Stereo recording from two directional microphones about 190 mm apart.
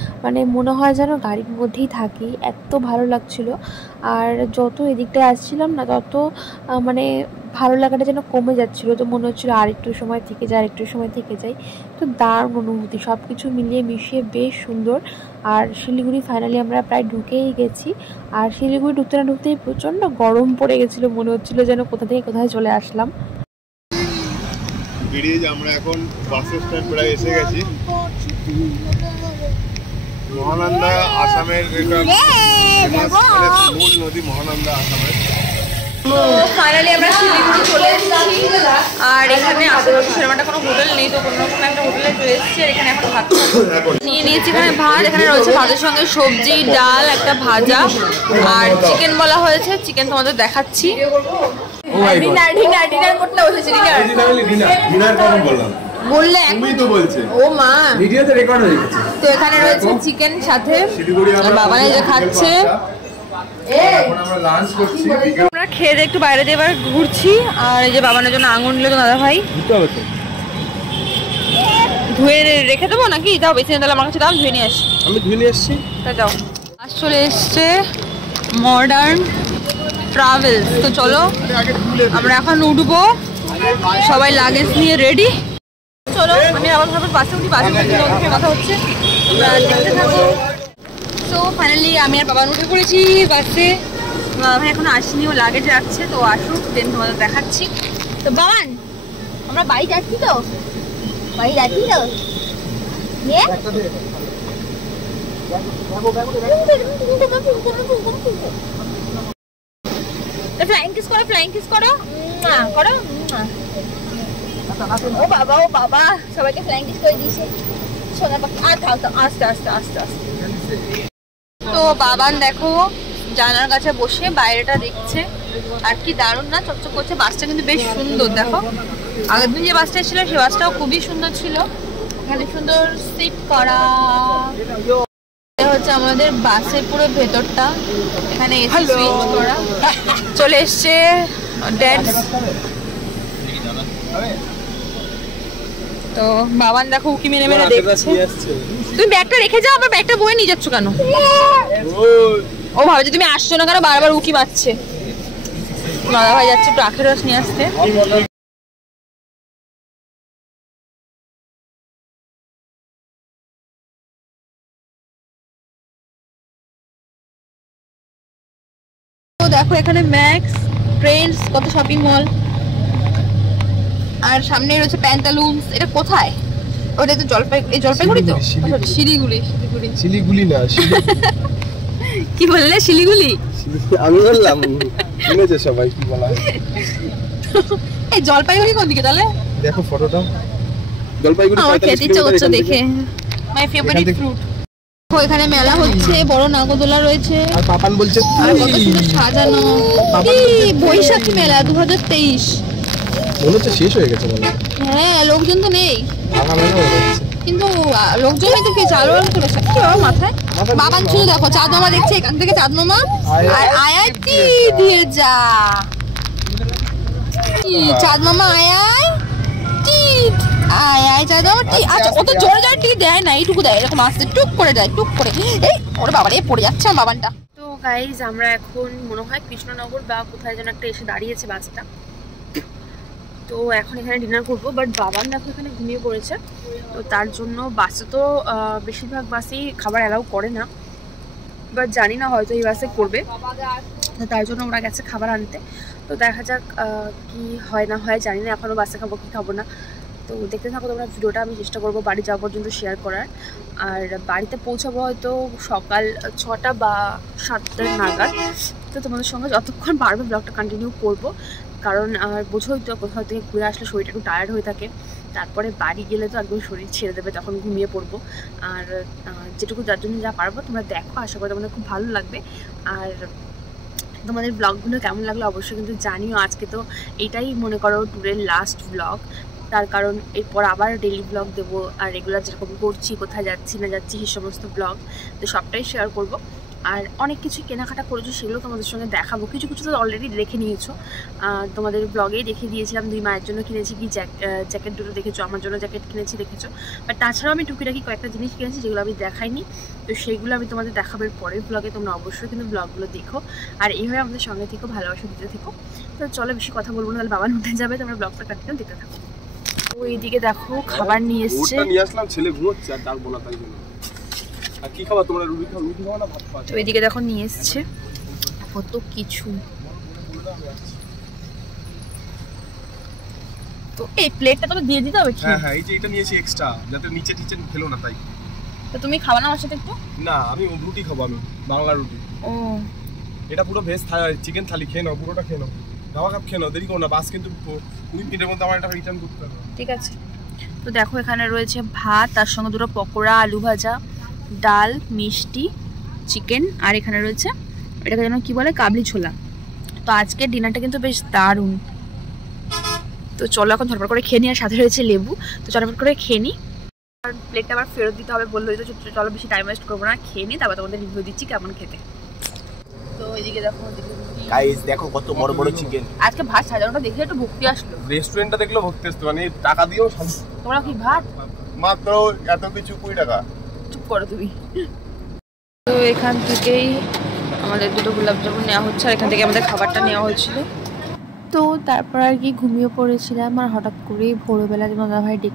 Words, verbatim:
মানে মনে হয় যেন গাড়ির মধ্যেই থাকি, এত ভালো লাগছিল। আর যত এদিকটায় আসছিলাম না তত মানে ভালো লাগাটা যেন কমে যাচ্ছিলো, তো মনে হচ্ছিলো আর একটু সময় থেকে যাই আর একটু সময় থেকে যাই। তো দারুণ অনুভূতি, সব কিছু মিলিয়ে মিশিয়ে বেশ সুন্দর। আর শিলিগুড়ি ফাইনালি আমরা প্রায় ঢুকেই গেছি। আর শিলিগুড়ি ঢুকতে না ঢুকতেই প্রচণ্ড গরম পড়ে গেছিলো, মনে হচ্ছিলো যেন কোথা থেকে কোথায় চলে আসলাম। ব্রিজ আমরা এখন বাস স্ট্যান্ড প্রায় এসে গেছি। মহানন্দা আসামের মূল নদী, মহানন্দা আসামের। তো ফাইনালি আমরা শিলিগুড়ি চলে এসেছি। আর এখানে আশেপাশে সেরকম একটা কোনো হোটেল নেই, তো কোনো রকম একটা হোটেলে চলে এসেছি। আর এখানে এখন ভাত নিয়ে নিয়েছি, এখানে ভাত, এখানে রয়েছে ভাতের সঙ্গে সবজি, ডাল, একটা ভাজা আর চিকেন বলা হয়েছে। চিকেন তোমাদের দেখাচ্ছি। বললে ও মা ভিডিওতে রেকর্ড হয়ে গেছে। তো এখানে রয়েছে চিকেন সাথে বাবা যে খাচ্ছে। আমরা খেয়ে দিয়ে একটু বাইরে দিয়ে এবার ঘুরছি। আর এই যে বাবানের জন্য আঙুর নিল তো দাদা ভাই, ধুয়ে রেখে দেবো নাকি? দাও বেশি তাহলে আমার কাছে দাও, ধুয়ে নিয়ে আসি। আমি ধুয়ে নিয়ে আসছি। তা যাও। আজ চলে এসছে মডার্ন ট্রাভেলস। তো চলো আমরা এখন উঠবো, সবাই লাগেজ নিয়ে রেডি। চলো আমি আবার ভাবি বাসে উঠি, বাসে উঠে কথা হচ্ছে, দেখতে থাকো। তো ফাইনালি আমি আর বাবা উঠে পড়েছি বাসে। বাবা এখন আসেনি, ও লাগেজ রাখছে, তো আসুক দেন তোমাদের দেখাচ্ছি। তো বাবান আমরা বাড়ি যাচ্ছি, তো বাড়ি যাচ্ছি তো ফ্লাইং কিস করো, ফ্লাইং কিস করো করো। ও বাবা ও বাবা সবাইকে ফ্লাইং কিস করে দিয়েছে সোনা পাখি। আর থাক তো আস্তে আস্তে আস্তে আস্তে। তো বাবান দেখো জানার কাছে বসে বাইরেটা দেখছে, আর কি দারুণ না চকচক করছে। বাসটা কিন্তু বেশ সুন্দর, দেখো আগের দিন যে বাসটা ছিল সে বাসটাও খুবই সুন্দর ছিল, এখানে সুন্দর সিট করা। হচ্ছে আমাদের বাসের পুরো ভেতরটা, এখানে এসি সুইচ করা। চলে এসছে ড্যাড। তো বাবান দেখো উকি মেরে মেরে দেখছে। তুমি ব্যাগটা রেখে যাও, আবার ব্যাগটা বয়ে নিয়ে যাচ্ছ কেন? ও ভাবছে তুমি আসছো না কেন, বারবার উকি মারছে। দাদা ভাই যাচ্ছে একটু আখের রস নিয়ে আসতে। দেখো এখানে ম্যাক্স, ট্রেন্ডস, কত শপিং মল। আর সামনে রয়েছে প্যান্টালুনস। এটা কোথায়? ওটা তো জলপাইগুড়ি, জলপাইগুড়ি তো শিলিগুড়ি। শিলিগুড়ি শিলিগুড়ি না, কি বললে? শিলিগুড়ি আমি বললাম, শুনেছে সবাই কি বলা হয়। এই জলপাইগুড়ি কোন দিকে তাহলে? দেখো ফটোটা, জলপাইগুড়ি। আমার খেতে ইচ্ছা করছে দেখে। My favourite fruit. এখানে মেলা হচ্ছে, বড় নাগরদোলা রয়েছে আর পাপান বলছে সাজানো বৈশাখী মেলা দু হাজার তেইশ মনে হচ্ছে শেষ হয়ে গেছে বলে। হ্যাঁ লোকজন তো নেই কিন্তু লোকজন তো কি চালু করেছে কি বাবা মাথায় বাবান শুধু দেখো চাঁদ মামা দেখছে এখান থেকে চাঁদ মামা আর আয়াতি দিয়ে যা চাঁদ মামা আয়াই টিট আয় আয় চাঁদ মামা টিট। আচ্ছা অত জোরে জোরে টিট দেয় না, এইটুকু দেয় এরকম আস্তে টুক করে দেয় টুক করে। এই ওরে বাবা রে পড়ে যাচ্ছে বাবানটা। তো গাইজ আমরা এখন মনে হয় কৃষ্ণনগর বা কোথায় যেন একটা এসে দাঁড়িয়েছে বাসটা, তো এখন এখানে ডিনার করবো। বাট বাবান দেখো এখানে ঘুমিয়ে পড়েছে, তো তার জন্য বাসে তো বেশিরভাগ বাসেই খাবার অ্যালাউ করে না, বাট জানি না হয়তো এই বাসে করবে, তার জন্য ওরা গেছে খাবার আনতে। তো দেখা যাক কি হয় না হয়, জানি না এখনও বাসে খাবো কি খাবো না। তো দেখতে থাকো তোমরা ভিডিওটা, আমি চেষ্টা করবো বাড়ি যাওয়া পর্যন্ত শেয়ার করার। আর বাড়িতে পৌঁছাবো হয়তো সকাল ছটা বা সাতটার নাগাদ। তো তোমাদের সঙ্গে যতক্ষণ পারবো ব্লগটা কন্টিনিউ করবো, কারণ বোঝোই তো কোথাও থেকে ঘুরে আসলে শরীরটা একটু টায়ার্ড হয়ে থাকে, তারপরে বাড়ি গেলে তো একদম শরীর ছেড়ে দেবে, তখন ঘুমিয়ে পড়বো। আর যেটুকু যার জন্য যা পারবো তোমরা দেখো, আশা করি তোমাদের খুব ভালো লাগবে। আর তোমাদের ব্লগগুলো কেমন লাগলো অবশ্যই কিন্তু জানিও। আজকে তো এটাই মনে করো ট্যুরের লাস্ট ব্লগ, তার কারণ এরপর আবার ডেইলি ব্লগ দেবো, আর রেগুলার যেরকম করছি কোথায় যাচ্ছি না যাচ্ছি সেই সমস্ত ব্লগ তো সবটাই শেয়ার করবো। আর অনেক কিছু কেনাকাটা করেছো সেগুলো তোমাদের সঙ্গে দেখাবো, কিছু কিছু তো অলরেডি দেখে নিয়েছো, তোমাদের ব্লগেই দেখে দিয়েছিলাম। দুই মায়ের জন্য কিনেছি কি জ্যাকেট দুটো দেখেছো, আমার জন্য জ্যাকেট কিনেছি দেখেছো, বাট তাছাড়াও আমি টুকিটাকি কয়েকটা জিনিস কিনেছি যেগুলো আমি দেখাইনি, তো সেইগুলো আমি তোমাদের দেখাবার পরের ব্লগে, তোমরা অবশ্যই কিন্তু ব্লগগুলো দেখো আর এইভাবে আমাদের সঙ্গে থেকো, ভালোবাসা দিতে থেকো। তো চলো বেশি কথা বলবো না, তাহলে বাবা উঠে যাবে, তোমরা ব্লগটা কন্টিনিউ দেখতে থাকো। তো এইদিকে দেখো খাবার নিয়ে এসছে, ছেলে ঘুমোচ্ছে আর ডাকবো না তাই জন্য। কি খাবা তোমরা, রুটি খাও? রুটি খাও না ভাত খাও? তো এদিকে দেখো নিয়ে এসছে কত কিছু, তো এই প্লেটটা তো দিয়ে দিতে হবে। হ্যাঁ হ্যাঁ এই যে এটা নিয়েছি এক্সট্রা, যাতে নিচে টিচে ফেলো না তাই। তো তুমি খাবা না আমার সাথে একটু? না আমি রুটি খাবো, আমি বাংলা রুটি। ও এটা পুরো ভেজ চিকেন থালি, খেয়ে নাও পুরোটা খেয়ে নাও, খাওয়া কাপ খেয়ে নাও, দেরি করো না, বাস কিন্তু কুড়ি মিনিটের মধ্যে আমার এটা রিটার্ন করতে হবে। ঠিক আছে। তো দেখো এখানে রয়েছে ভাত, তার সঙ্গে দুটো পকোড়া, আলু ভাজা, ডাল, মিষ্টি, চিকেন, আর এখানে রয়েছে এটাকে যেন কি বলে কাবলি ছোলা। তো আজকের ডিনারটা কিন্তু বেশ দারুণ। তো চলো এখন ঝটপট করে খেয়ে নিই, আর সাথে রয়েছে লেবু, তো ঝটপট করে খেয়ে নিই। আর প্লেটটা আবার ফেরত দিতে হবে বললো, তো চলো বেশি টাইম ওয়েস্ট করবো না, খেয়ে নিই, তারপর তোমাদের রিভিউ দিচ্ছি কেমন খেতে। তো এদিকে দেখো গাইস দেখো কত বড় বড় চিকেন, আজকে ভাত সাজানোটা দেখে একটু ভক্তি আসলো, রেস্টুরেন্টটা দেখলো ভক্তি আসতো, মানে টাকা দিয়েও। তোমরা কি ভাত মাত্র এত কিছু কুড়ি টাকা, চুপ করো তুমি। তো এখান থেকেই আমাদের দুটো গোলাপ জামুন নেওয়া হচ্ছে, আর এখান থেকে আমাদের খাবারটা নেওয়া হয়েছিল। তো তারপর আর কি ঘুমিয়ে পড়েছিলাম, আর হঠাৎ করেই ভোরবেলা দাদা ভাই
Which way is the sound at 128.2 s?
20° left (ahead or behind).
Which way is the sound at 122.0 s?
10° left (ahead or behind).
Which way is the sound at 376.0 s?
5° left (ahead or behind).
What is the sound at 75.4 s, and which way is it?
Speech, 55° left (ahead or behind).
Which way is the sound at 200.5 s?
30° right (ahead or behind).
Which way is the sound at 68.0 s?
15° left (ahead or behind).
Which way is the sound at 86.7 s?
15° right (ahead or behind).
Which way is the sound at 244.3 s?
10° left (ahead or behind).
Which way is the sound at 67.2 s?
15° left (ahead or behind).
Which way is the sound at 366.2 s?
5° right (ahead or behind).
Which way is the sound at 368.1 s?
20° left (ahead or behind).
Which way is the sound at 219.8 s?
60° left (ahead or behind).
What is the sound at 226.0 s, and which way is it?
Speech, 20° left (ahead or behind).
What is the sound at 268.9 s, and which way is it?
Speech, 10° left (ahead or behind).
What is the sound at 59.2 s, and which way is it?
A woman's voice, 20° right (ahead or behind).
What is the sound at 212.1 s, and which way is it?
A woman's voice, 20° right (ahead or behind).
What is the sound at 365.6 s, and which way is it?
Speech, 5° left (ahead or behind).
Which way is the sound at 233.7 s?
10° left (ahead or behind).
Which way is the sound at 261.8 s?
5° left (ahead or behind).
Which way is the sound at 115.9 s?
50° left (ahead or behind).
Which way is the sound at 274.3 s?
10° left (ahead or behind).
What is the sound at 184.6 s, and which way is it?
Speech, 10° right (ahead or behind).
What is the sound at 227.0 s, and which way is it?
A woman's voice, 20° left (ahead or behind).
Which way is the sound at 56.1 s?
15° right (ahead or behind).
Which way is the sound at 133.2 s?
50° right (ahead or behind).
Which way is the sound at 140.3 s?
10° left (ahead or behind).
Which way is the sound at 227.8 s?
10° left (ahead or behind).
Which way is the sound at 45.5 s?
10° left (ahead or behind).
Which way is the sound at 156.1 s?
5° right (ahead or behind).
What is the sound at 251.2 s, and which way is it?
Speech, 10° left (ahead or behind).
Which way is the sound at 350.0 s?
10° left (ahead or behind).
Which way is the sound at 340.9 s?
5° left (ahead or behind).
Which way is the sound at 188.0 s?
15° right (ahead or behind).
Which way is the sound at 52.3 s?
5° right (ahead or behind).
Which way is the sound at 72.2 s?
5° left (ahead or behind).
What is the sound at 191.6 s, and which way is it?
Speech, 5° right (ahead or behind).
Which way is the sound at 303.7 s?
10° left (ahead or behind).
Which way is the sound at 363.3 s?
10° right (ahead or behind).